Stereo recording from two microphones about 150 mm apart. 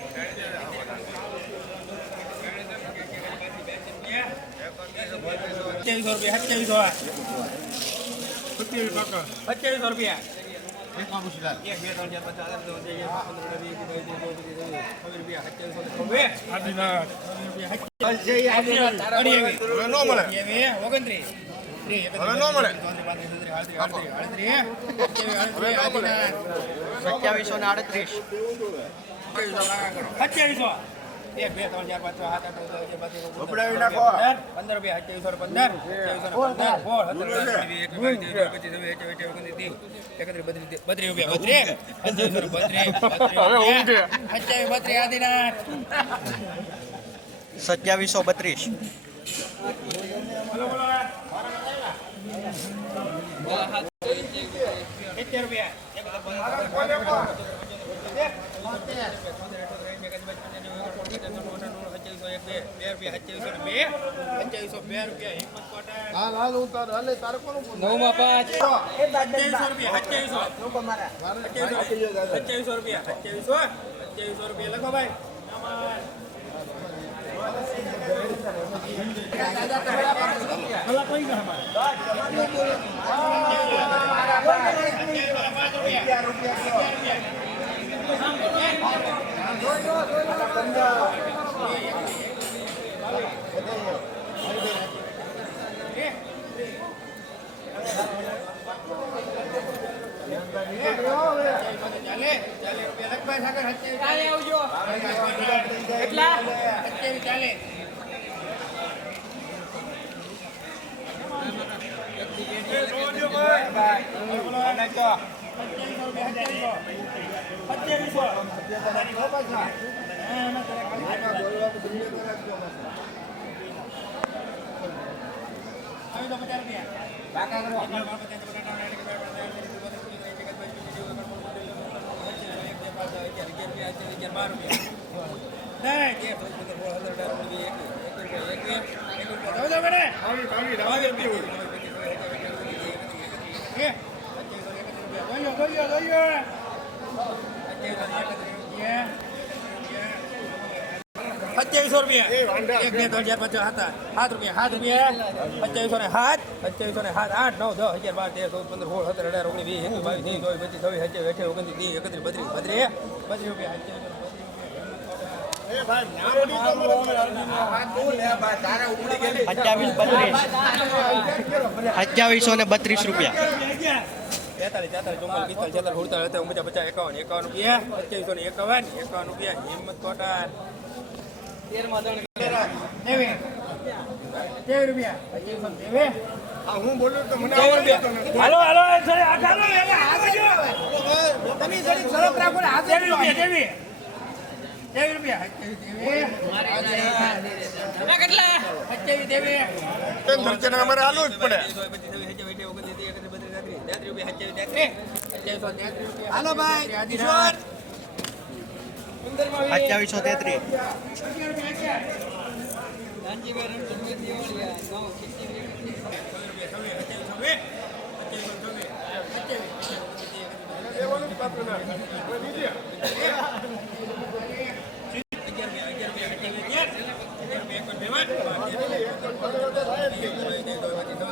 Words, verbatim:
સત્યાવીસો રૂપિયા સત્યાવીસો સત્યાવીસો રૂપિયા એક બે ત્રણ ચાર પચાસ ઓગણત્રીસ સત્યાવીસો ને આડત્રીસ સત્યાવીસો એક બે ત્રણ ચાર પાંચ છ સાત આઠ પંદર રૂપિયા સત્યાવીસો પંદર એકત્રીસ બત્રીસ બત્રીસ રૂપિયા બત્રીસ બત્રીસ આદિનાથ સત્યાવીસો બત્રીસ સિત્તેર રૂપિયા નવમાં પાંચ સત્યાવીસો રૂપિયા સત્યાવીસો સત્યાવીસો રૂપિયા સત્યાવીસો સત્યાવીસો રૂપિયા લખો ભાઈ સત્યાવીસો રૂપિયા એક બે ત્રણ ચાર પાંચ સાત સાત રૂપિયા સાત રૂપિયા સત્યાવીસો ને સાત સત્યાવીસો ને સાત આઠ નવ દસ અગિયાર બાર તેર ચૌદ પંદર સોળ સત્તર અઢાર ઓગણીસ વીસ એકવીસ બાવીસ ત્રીસ ચોવીસ પચીસ છવ્વીસ સત્યાવીસ અઠ્યાવીસ ઓગણત્રીસ ત્રીસ એકત્રીસ બત્રીસ બત્રીસ બત્રીસ રૂપિયા સત્યાવીસો ને બત્રીસ રૂપિયા તેતાલીસ તેતાલીસ ચોમ્માલીસ પિસ્તાલીસ છેતાલીસ સુડતાલીસ ઓગણપચાસ પચાસ એકાવન એકાવન રૂપિયા સત્યાવીસો ને એકાવન એકાવન રૂપિયા હિંમત કોટાર હું બોલું તો મને હાલો હાલો તમે સરસ રાખો ને હાથ રૂપિયા કેવી કેવી રૂપિયા કેટલા સત્યાવીસ દેવી અમારે હાલવું જ પડે હાલો ભાઈ સત્યાવીસો તેત્રીસ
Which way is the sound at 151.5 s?
30° right (ahead or behind).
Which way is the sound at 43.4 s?
35° right (ahead or behind).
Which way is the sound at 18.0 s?
25° right (ahead or behind).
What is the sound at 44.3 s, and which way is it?
A man's voice, 70° left (ahead or behind).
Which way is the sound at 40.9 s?
65° left (ahead or behind).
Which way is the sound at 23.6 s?
30° right (ahead or behind).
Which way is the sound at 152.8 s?
25° right (ahead or behind).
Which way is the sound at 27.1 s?
5° right (ahead or behind).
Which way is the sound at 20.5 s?
40° right (ahead or behind).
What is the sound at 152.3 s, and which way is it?
A man's voice, 70° left (ahead or behind).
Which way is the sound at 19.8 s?
20° left (ahead or behind).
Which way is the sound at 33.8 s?
Centre (ahead or behind).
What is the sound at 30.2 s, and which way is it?
Speech, 90° left.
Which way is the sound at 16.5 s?
5° right (ahead or behind).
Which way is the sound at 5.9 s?
40° right (ahead or behind).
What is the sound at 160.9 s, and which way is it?
A man's voice, 25° right (ahead or behind).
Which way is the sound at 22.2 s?
10° left (ahead or behind).